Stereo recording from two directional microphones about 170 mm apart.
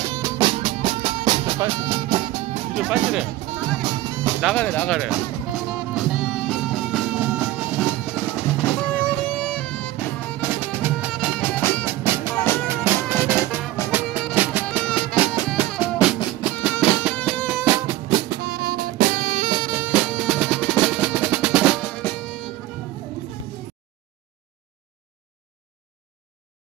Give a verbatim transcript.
빨리, 뒤로 빠지래. 나가래, 나가래.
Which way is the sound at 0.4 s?
30° right (ahead or behind).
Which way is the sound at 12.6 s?
15° right (ahead or behind).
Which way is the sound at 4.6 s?
5° left (ahead or behind).